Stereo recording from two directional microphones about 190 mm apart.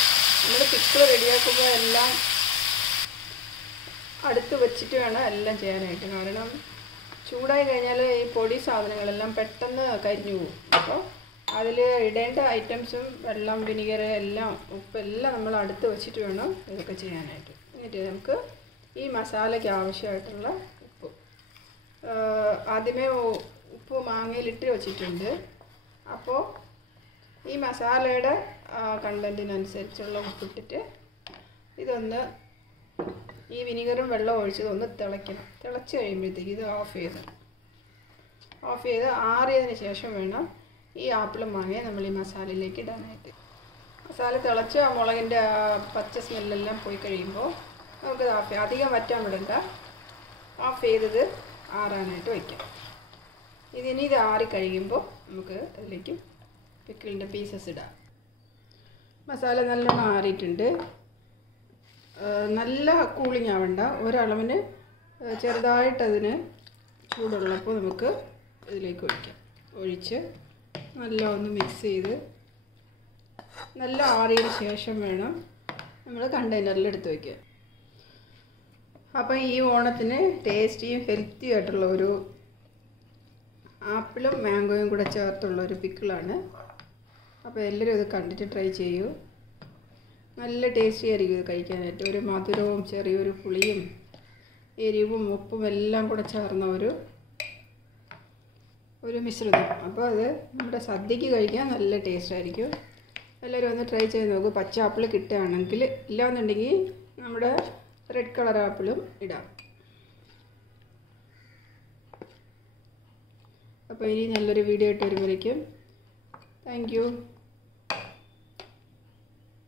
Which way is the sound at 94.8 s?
55° left (ahead or behind).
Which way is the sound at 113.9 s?
50° left (ahead or behind).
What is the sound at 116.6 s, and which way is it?
A woman's voice, 50° left (ahead or behind).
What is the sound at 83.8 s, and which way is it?
A woman's voice, 50° left (ahead or behind).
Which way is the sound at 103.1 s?
50° left (ahead or behind).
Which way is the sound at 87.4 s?
50° left (ahead or behind).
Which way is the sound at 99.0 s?
50° left (ahead or behind).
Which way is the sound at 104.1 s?
50° left (ahead or behind).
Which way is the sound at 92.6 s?
55° left (ahead or behind).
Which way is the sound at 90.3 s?
50° left (ahead or behind).